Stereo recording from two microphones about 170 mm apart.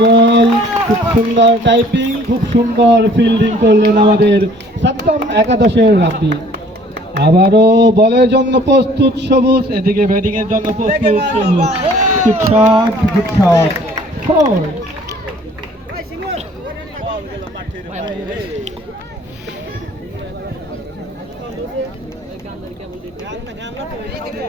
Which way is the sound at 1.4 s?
90° right.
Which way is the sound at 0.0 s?
90° right.